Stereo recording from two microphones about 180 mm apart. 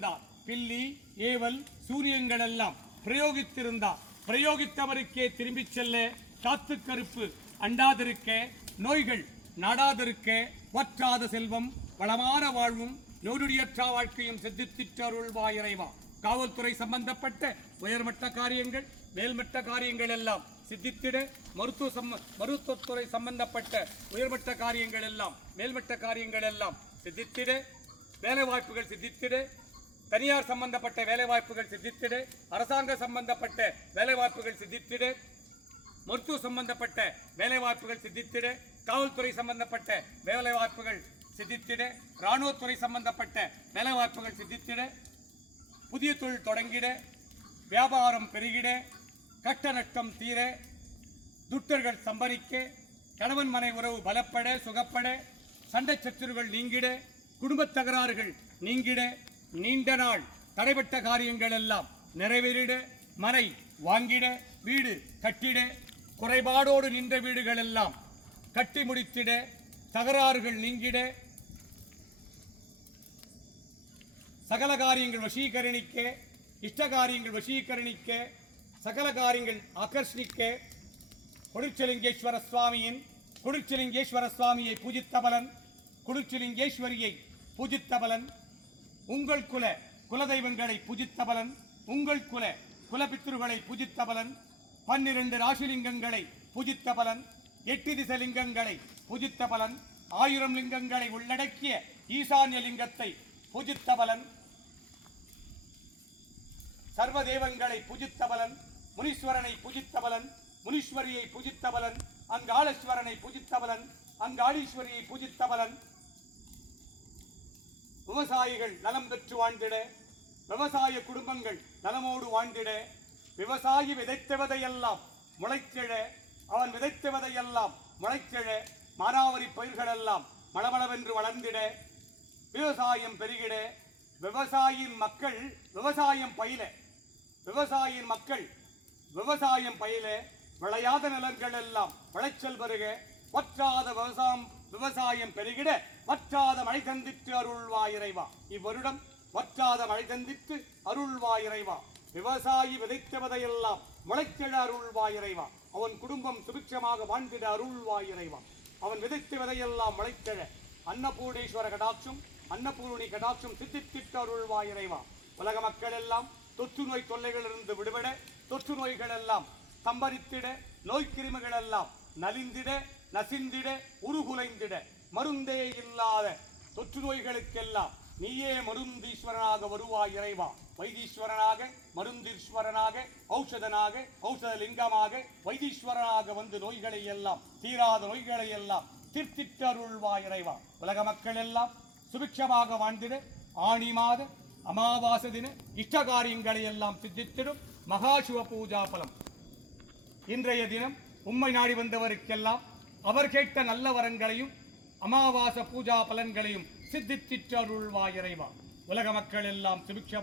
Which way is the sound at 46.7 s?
15° right (ahead or behind).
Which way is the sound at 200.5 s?
20° right (ahead or behind).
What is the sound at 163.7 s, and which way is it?
A man's voice, 15° right (ahead or behind).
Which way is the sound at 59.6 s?
15° right (ahead or behind).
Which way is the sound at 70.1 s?
20° right (ahead or behind).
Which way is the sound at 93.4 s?
25° right (ahead or behind).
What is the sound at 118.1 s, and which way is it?
A man's voice, 20° right (ahead or behind).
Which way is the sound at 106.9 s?
20° right (ahead or behind).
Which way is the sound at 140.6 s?
20° right (ahead or behind).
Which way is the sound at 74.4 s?
20° right (ahead or behind).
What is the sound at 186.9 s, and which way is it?
A man's voice, 25° right (ahead or behind).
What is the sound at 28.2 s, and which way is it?
A man's voice, 10° right (ahead or behind).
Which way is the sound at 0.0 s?
20° right (ahead or behind).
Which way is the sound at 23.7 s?
15° right (ahead or behind).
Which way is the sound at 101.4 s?
25° right (ahead or behind).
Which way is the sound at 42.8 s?
20° right (ahead or behind).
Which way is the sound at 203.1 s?
55° right (ahead or behind).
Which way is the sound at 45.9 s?
15° right (ahead or behind).